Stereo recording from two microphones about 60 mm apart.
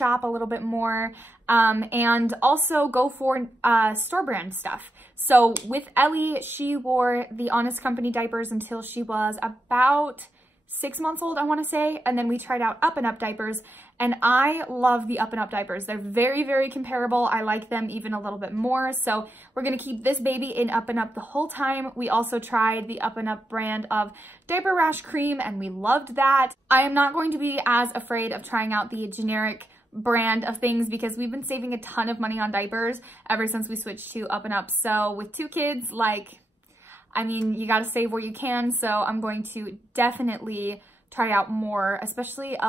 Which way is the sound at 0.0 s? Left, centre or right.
Right.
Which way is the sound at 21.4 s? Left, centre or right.
Right.